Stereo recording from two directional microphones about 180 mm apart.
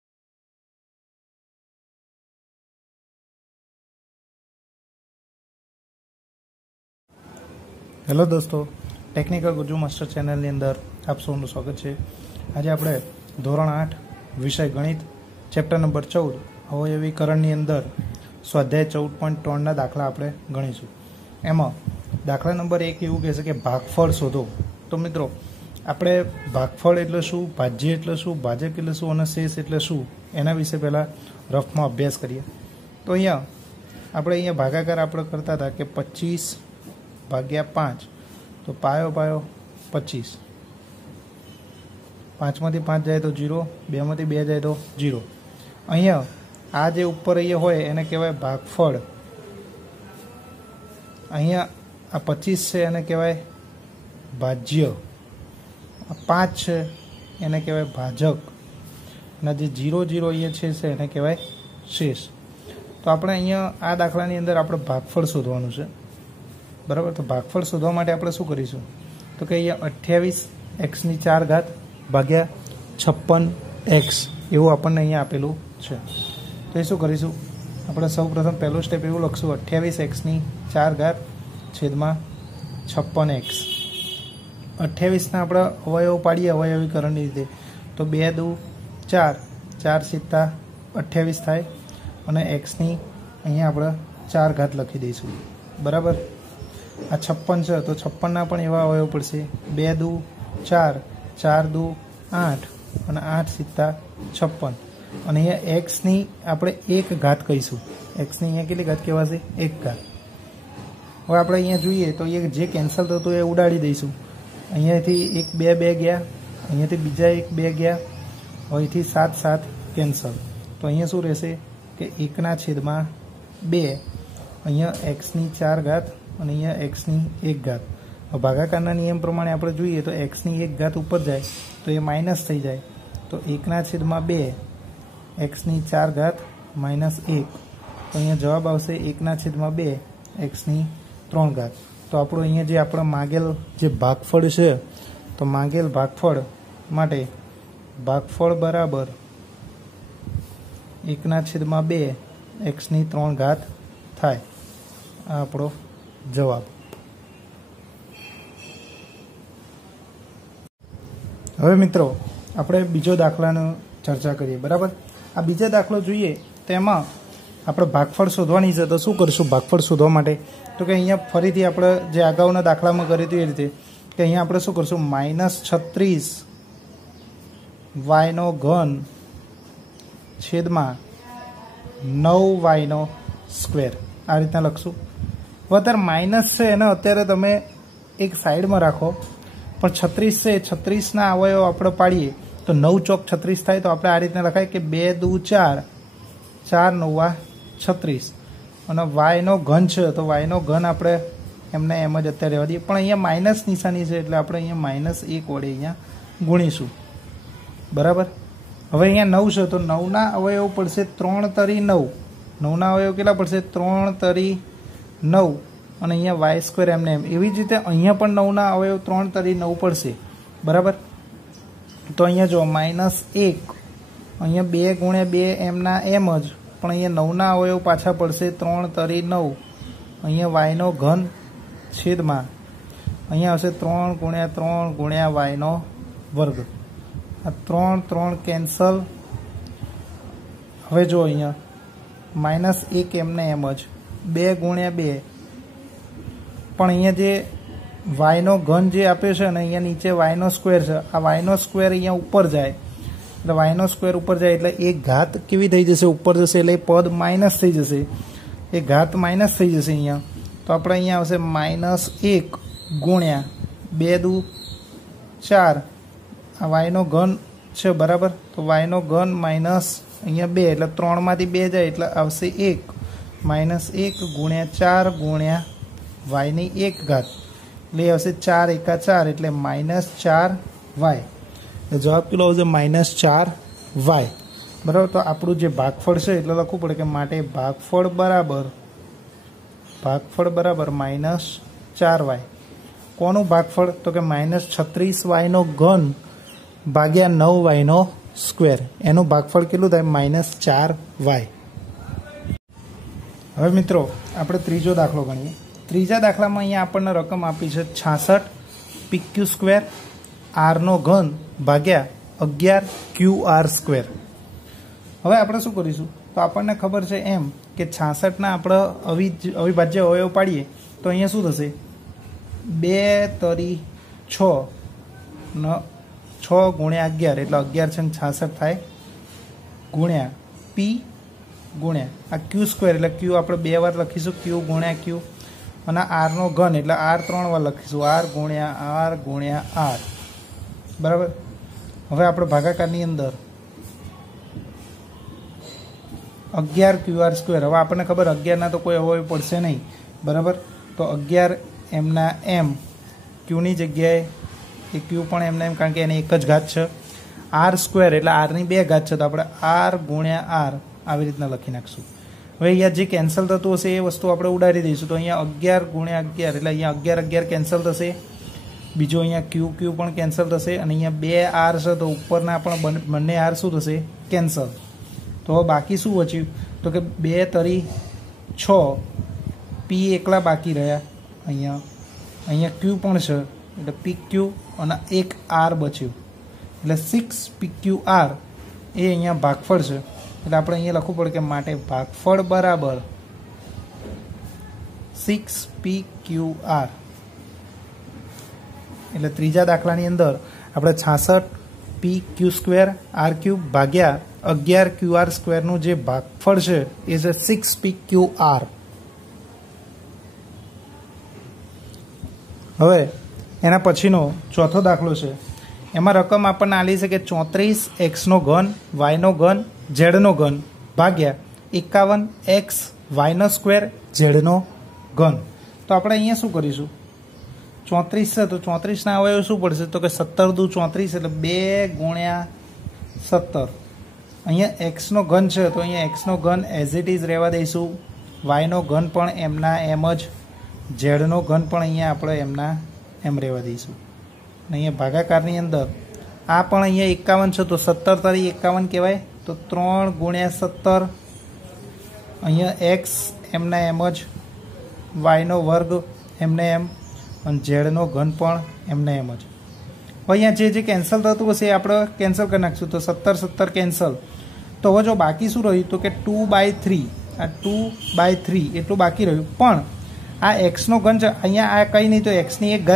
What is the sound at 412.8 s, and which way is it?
A man's voice, 20° right (ahead or behind).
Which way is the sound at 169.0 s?
25° right (ahead or behind).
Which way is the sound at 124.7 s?
10° right (ahead or behind).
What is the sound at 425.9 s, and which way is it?
Speech, 5° left (ahead or behind).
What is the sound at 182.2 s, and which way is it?
Speech, 5° right (ahead or behind).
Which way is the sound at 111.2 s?
10° right (ahead or behind).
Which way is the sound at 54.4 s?
5° right (ahead or behind).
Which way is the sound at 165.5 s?
15° right (ahead or behind).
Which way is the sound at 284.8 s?
15° right (ahead or behind).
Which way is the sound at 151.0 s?
10° right (ahead or behind).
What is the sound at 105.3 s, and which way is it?
A woman's voice, 5° right (ahead or behind).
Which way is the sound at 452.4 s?
Centre (ahead or behind).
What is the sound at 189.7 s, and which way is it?
Speech, 10° right (ahead or behind).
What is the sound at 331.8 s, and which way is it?
Speech, centre (ahead or behind).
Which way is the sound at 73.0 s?
30° right (ahead or behind).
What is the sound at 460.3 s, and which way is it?
A woman's voice, centre (ahead or behind).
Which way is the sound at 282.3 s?
35° right (ahead or behind).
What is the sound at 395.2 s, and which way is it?
A woman's voice, centre (ahead or behind).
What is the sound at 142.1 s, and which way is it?
A man's voice, 10° right (ahead or behind).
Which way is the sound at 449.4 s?
5° left (ahead or behind).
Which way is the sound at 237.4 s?
10° right (ahead or behind).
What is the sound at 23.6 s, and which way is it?
A man's voice, 5° right (ahead or behind).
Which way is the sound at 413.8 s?
Centre (ahead or behind).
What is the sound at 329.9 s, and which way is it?
A man's voice, 5° left (ahead or behind).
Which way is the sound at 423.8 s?
20° right (ahead or behind).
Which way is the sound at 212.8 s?
5° right (ahead or behind).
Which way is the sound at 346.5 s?
Centre (ahead or behind).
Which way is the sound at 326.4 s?
Centre (ahead or behind).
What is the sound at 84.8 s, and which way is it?
A man's voice, 5° right (ahead or behind).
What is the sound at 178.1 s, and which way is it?
Speech, 5° right (ahead or behind).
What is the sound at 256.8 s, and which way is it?
Speech, 10° right (ahead or behind).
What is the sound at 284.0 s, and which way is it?
Speech, 30° right (ahead or behind).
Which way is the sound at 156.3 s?
15° right (ahead or behind).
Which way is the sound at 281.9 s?
20° right (ahead or behind).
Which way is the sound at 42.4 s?
5° right (ahead or behind).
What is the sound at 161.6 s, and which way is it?
A man's voice, 15° right (ahead or behind).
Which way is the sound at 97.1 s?
5° right (ahead or behind).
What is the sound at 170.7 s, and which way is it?
Speech, centre (ahead or behind).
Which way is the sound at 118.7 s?
10° right (ahead or behind).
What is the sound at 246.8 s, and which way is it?
Speech, 10° right (ahead or behind).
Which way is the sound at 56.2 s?
5° right (ahead or behind).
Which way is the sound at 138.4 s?
10° right (ahead or behind).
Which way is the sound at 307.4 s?
Centre (ahead or behind).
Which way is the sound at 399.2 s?
Centre (ahead or behind).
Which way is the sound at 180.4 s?
5° right (ahead or behind).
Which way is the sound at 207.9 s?
10° right (ahead or behind).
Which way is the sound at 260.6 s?
Centre (ahead or behind).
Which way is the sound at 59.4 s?
5° right (ahead or behind).